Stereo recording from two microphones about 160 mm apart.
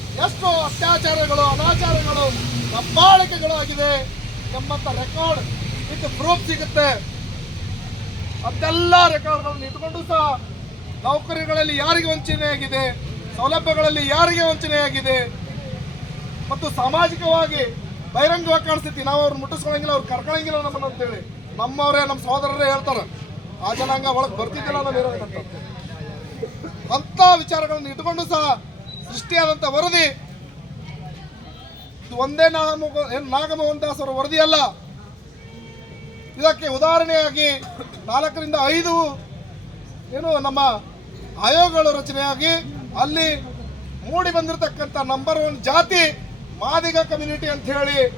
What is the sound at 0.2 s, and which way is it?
Speech, 25° right (ahead or behind).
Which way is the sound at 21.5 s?
25° left (ahead or behind).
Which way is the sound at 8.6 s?
Centre (ahead or behind).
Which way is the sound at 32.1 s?
5° left (ahead or behind).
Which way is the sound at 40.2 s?
15° left (ahead or behind).